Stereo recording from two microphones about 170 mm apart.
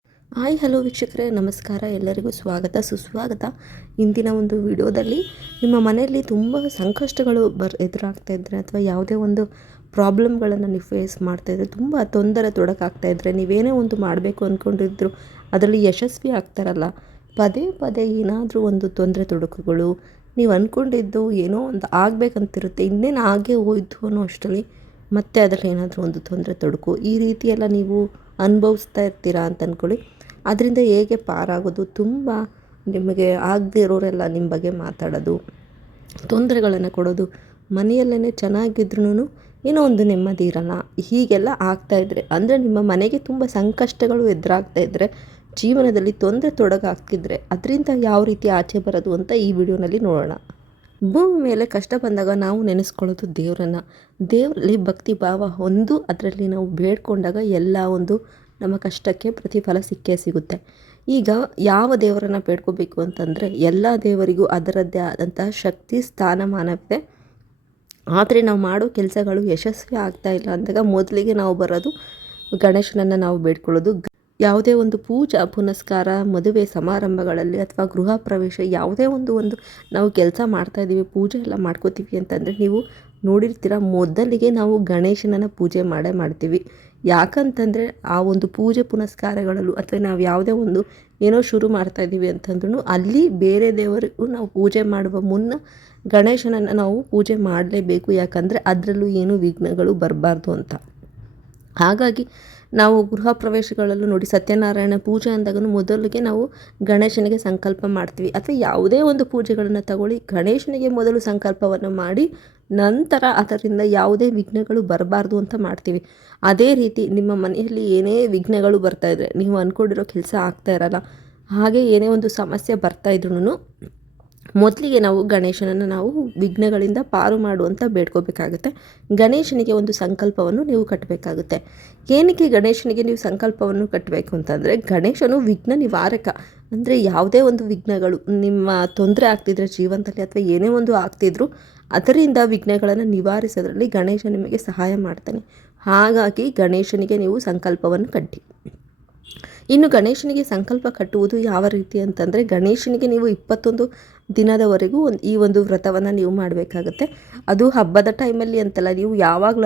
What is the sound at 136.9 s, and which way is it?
Speech, 20° right (ahead or behind).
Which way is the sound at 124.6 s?
25° right (ahead or behind).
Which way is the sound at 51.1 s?
15° right (ahead or behind).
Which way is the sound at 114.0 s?
20° right (ahead or behind).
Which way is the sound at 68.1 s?
20° right (ahead or behind).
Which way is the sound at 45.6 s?
20° right (ahead or behind).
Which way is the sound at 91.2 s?
25° right (ahead or behind).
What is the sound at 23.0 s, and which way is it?
A woman's voice, 20° right (ahead or behind).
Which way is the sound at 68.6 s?
20° right (ahead or behind).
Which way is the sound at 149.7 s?
20° right (ahead or behind).